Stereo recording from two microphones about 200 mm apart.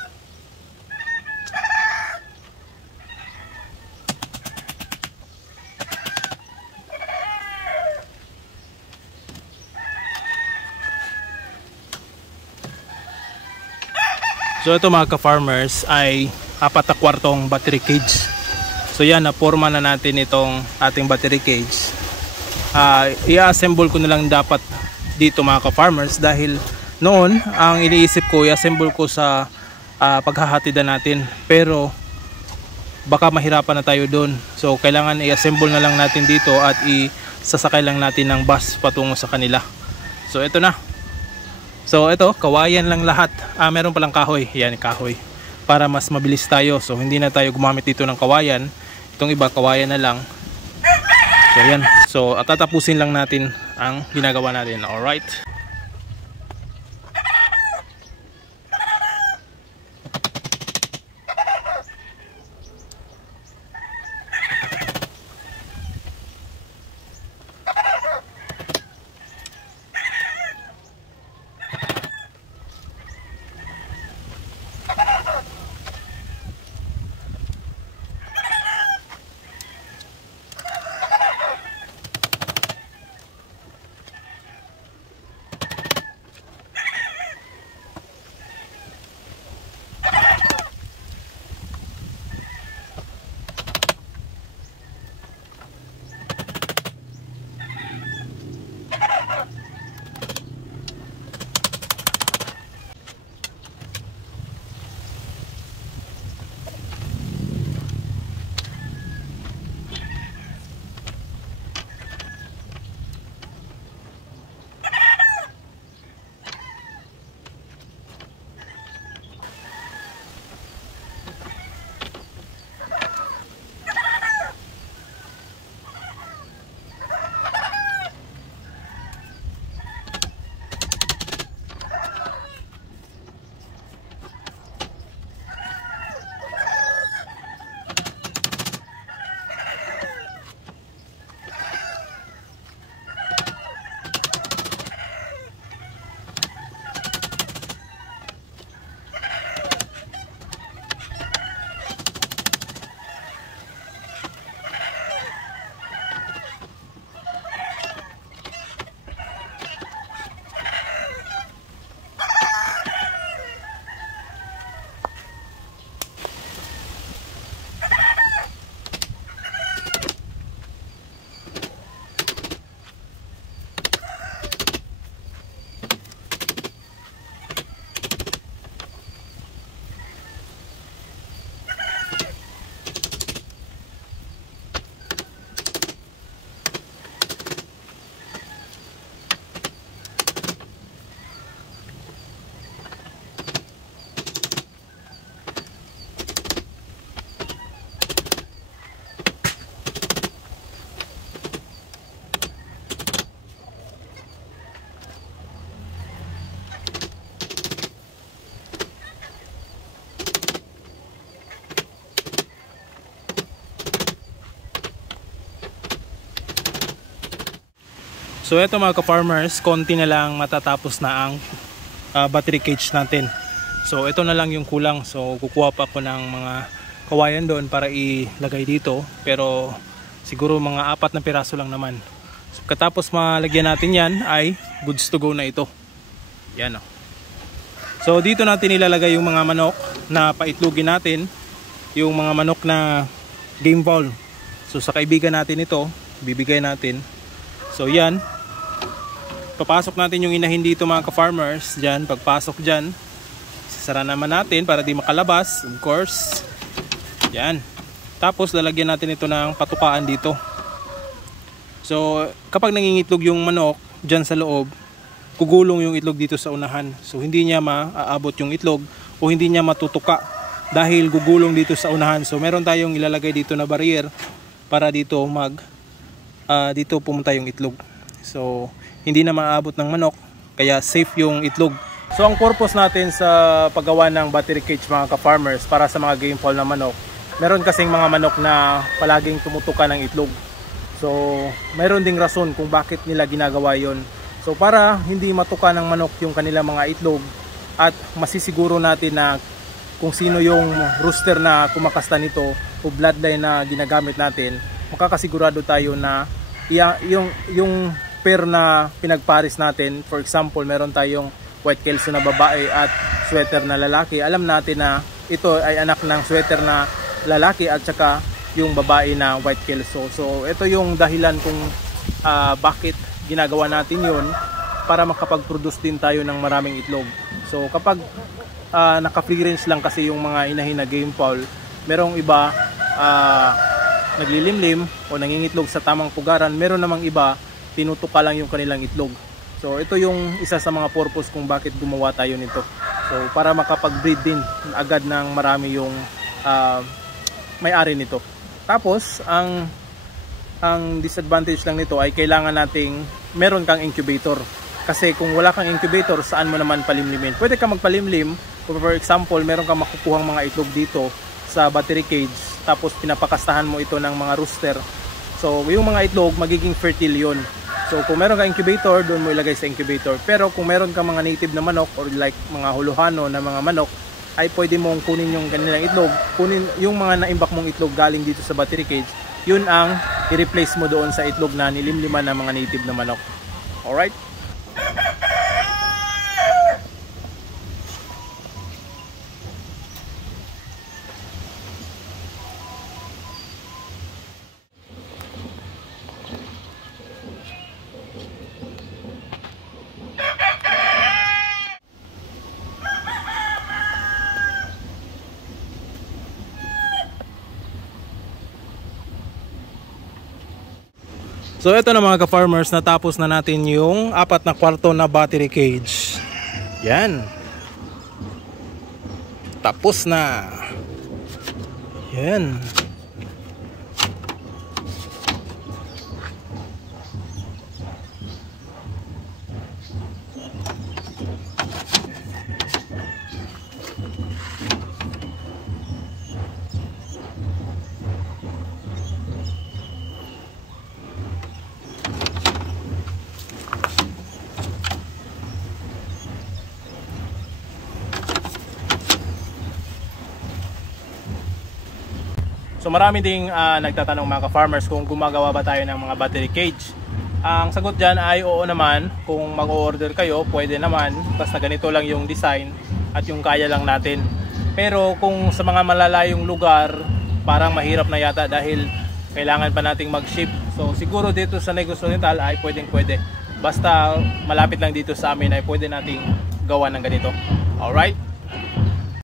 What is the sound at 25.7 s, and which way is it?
Speech, 10° left (ahead or behind).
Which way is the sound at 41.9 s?
5° left (ahead or behind).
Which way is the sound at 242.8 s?
45° right (ahead or behind).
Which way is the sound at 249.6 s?
35° right (ahead or behind).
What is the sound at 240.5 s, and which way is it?
Speech, centre (ahead or behind).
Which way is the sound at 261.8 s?
Centre (ahead or behind).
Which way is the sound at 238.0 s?
5° left (ahead or behind).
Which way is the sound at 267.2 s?
5° left (ahead or behind).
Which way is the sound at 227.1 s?
10° left (ahead or behind).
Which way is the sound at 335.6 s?
15° right (ahead or behind).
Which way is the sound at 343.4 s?
15° right (ahead or behind).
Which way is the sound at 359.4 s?
15° right (ahead or behind).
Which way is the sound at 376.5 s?
15° right (ahead or behind).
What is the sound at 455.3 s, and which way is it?
Speech, 5° right (ahead or behind).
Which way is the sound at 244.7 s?
10° left (ahead or behind).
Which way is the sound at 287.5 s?
15° right (ahead or behind).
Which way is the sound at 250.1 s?
Centre (ahead or behind).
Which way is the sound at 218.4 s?
5° left (ahead or behind).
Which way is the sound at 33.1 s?
5° left (ahead or behind).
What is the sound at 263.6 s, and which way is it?
Speech, 5° left (ahead or behind).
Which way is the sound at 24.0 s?
Centre (ahead or behind).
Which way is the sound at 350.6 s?
15° right (ahead or behind).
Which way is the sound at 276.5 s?
10° left (ahead or behind).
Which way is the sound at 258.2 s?
5° left (ahead or behind).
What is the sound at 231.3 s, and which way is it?
Speech, 35° right (ahead or behind).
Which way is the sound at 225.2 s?
35° right (ahead or behind).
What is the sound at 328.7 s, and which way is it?
Speech, 15° right (ahead or behind).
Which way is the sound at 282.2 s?
15° right (ahead or behind).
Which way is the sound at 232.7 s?
10° left (ahead or behind).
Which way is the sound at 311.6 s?
15° right (ahead or behind).